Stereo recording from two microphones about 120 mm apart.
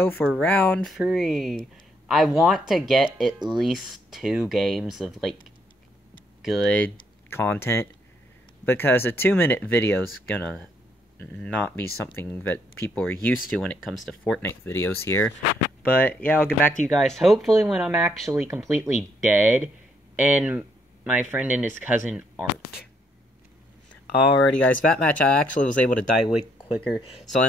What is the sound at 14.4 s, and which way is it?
Speech, 20° left (ahead or behind).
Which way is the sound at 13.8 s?
Centre (ahead or behind).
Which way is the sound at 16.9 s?
Centre (ahead or behind).